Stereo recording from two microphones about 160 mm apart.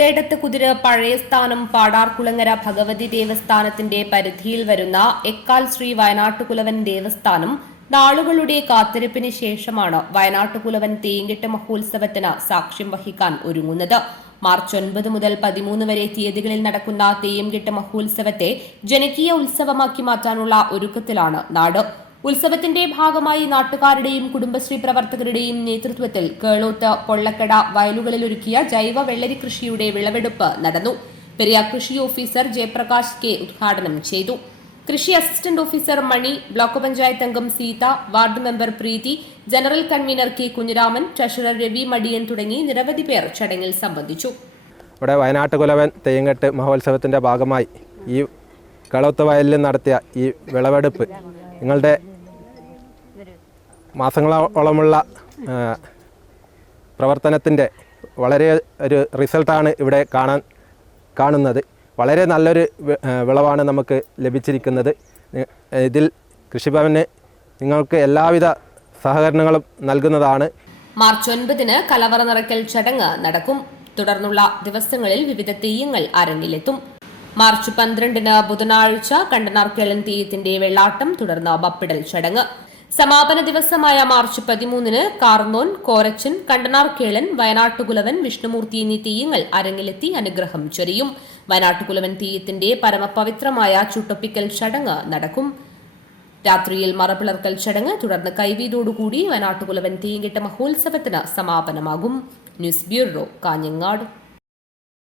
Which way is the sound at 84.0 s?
35° left (ahead or behind).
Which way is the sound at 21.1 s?
30° left (ahead or behind).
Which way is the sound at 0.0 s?
50° left (ahead or behind).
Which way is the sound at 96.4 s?
35° left (ahead or behind).